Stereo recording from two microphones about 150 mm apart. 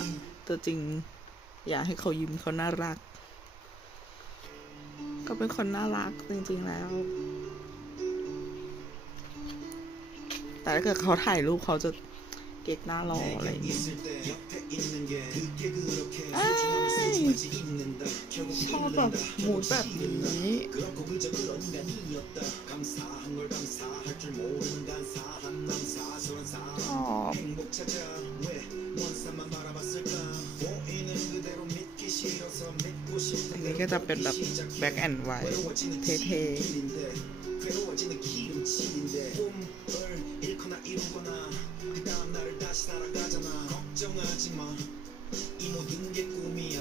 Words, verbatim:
ตัวจริงอยากให้เขายิ้มเขาน่ารักก็เป็นคนน่ารักจริงๆแล้วแต่ถ้าเกิดเขาถ่ายรูปเขาจะเก๊กหน้ารออะไรอย่างเงี้ยชอบแบบหมูแบบนี้ชอบอันนี้ก็จะเป็นแบบแบ็คแอนด์ไวท์เท่ๆ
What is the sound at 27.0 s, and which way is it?
Music, 20° left (ahead or behind).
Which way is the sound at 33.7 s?
20° left (ahead or behind).